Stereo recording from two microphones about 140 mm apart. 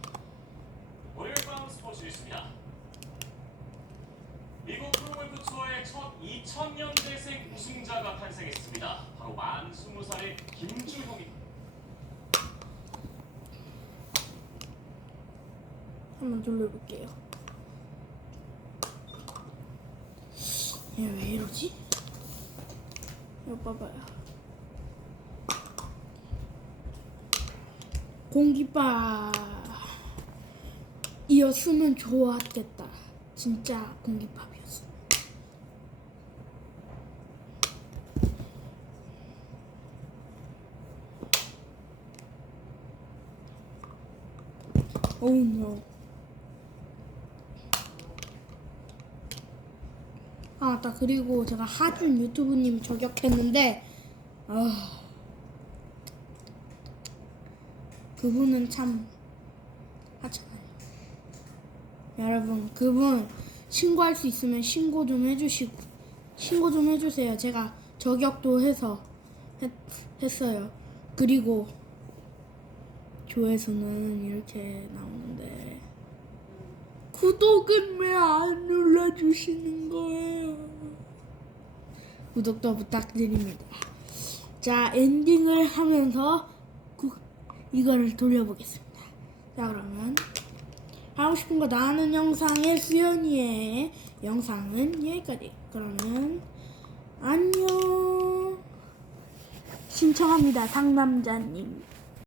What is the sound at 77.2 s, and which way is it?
Speech, 40° right (ahead or behind).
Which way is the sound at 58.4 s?
35° right (ahead or behind).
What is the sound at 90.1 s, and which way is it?
Dishes, 55° right (ahead or behind).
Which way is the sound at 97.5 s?
60° right (ahead or behind).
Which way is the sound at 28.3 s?
35° right (ahead or behind).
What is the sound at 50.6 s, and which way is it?
A woman's voice, 35° right (ahead or behind).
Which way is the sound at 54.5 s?
35° right (ahead or behind).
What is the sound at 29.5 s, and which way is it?
Music, 35° right (ahead or behind).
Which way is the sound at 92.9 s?
35° right (ahead or behind).